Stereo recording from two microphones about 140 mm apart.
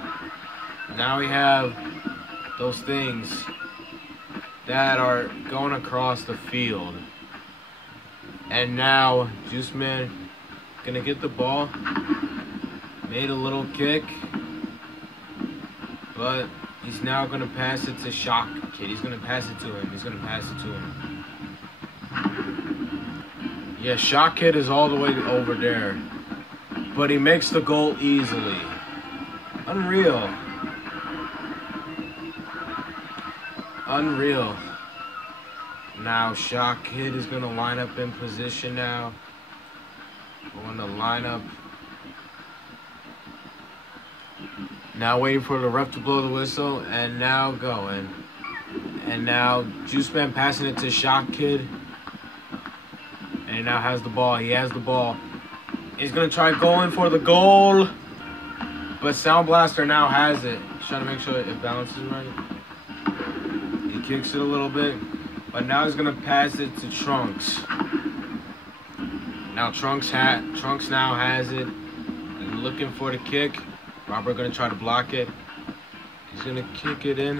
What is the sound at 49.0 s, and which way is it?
Speech, 20° left (ahead or behind).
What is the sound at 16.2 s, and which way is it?
Speech, 15° left (ahead or behind).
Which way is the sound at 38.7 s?
20° left (ahead or behind).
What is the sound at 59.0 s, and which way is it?
A man's voice, 10° left (ahead or behind).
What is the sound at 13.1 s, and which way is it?
Speech, 15° left (ahead or behind).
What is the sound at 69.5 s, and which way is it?
A man's voice, 10° left (ahead or behind).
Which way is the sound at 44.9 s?
10° left (ahead or behind).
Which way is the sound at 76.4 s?
5° left (ahead or behind).